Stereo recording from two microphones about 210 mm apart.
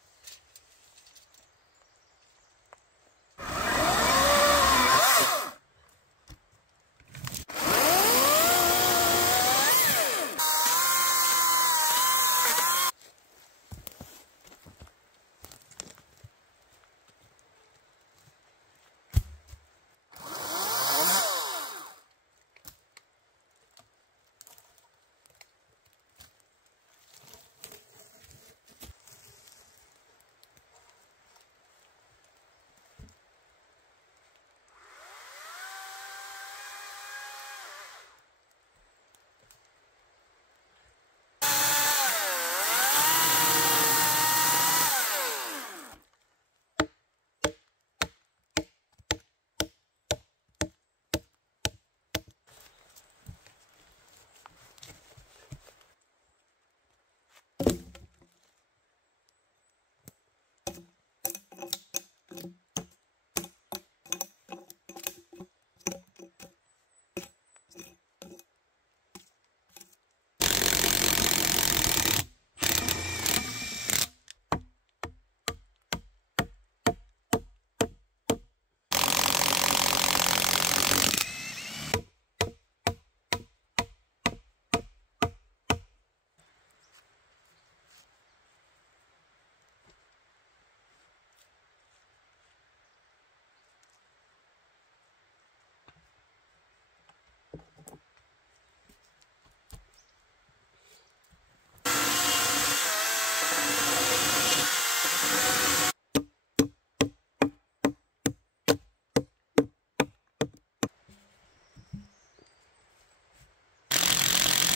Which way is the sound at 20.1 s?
20° right (ahead or behind).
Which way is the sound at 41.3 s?
Centre (ahead or behind).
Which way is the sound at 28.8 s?
30° right (ahead or behind).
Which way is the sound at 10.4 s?
15° right (ahead or behind).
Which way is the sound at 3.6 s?
10° left (ahead or behind).